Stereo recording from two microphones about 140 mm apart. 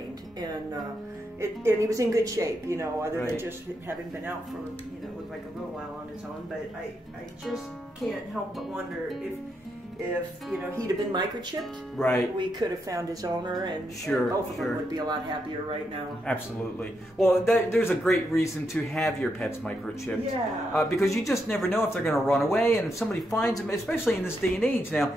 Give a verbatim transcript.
And uh, it, and he was in good shape, you know, other right. than just having been out for, you know, looked like a little while on his own. But I, I just can't help but wonder if, if you know, he'd have been microchipped, right? We could have found his owner, and, sure, and both of sure. them would be a lot happier right now. Absolutely. Well, that, there's a great reason to have your pets microchipped. Yeah. Uh, because you just never know if they're going to run away, and if somebody finds them, especially in this day and age now.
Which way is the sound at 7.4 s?
Centre (ahead or behind).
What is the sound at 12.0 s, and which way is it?
Speech, 5° left (ahead or behind).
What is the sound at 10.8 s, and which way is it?
Speech, 30° right (ahead or behind).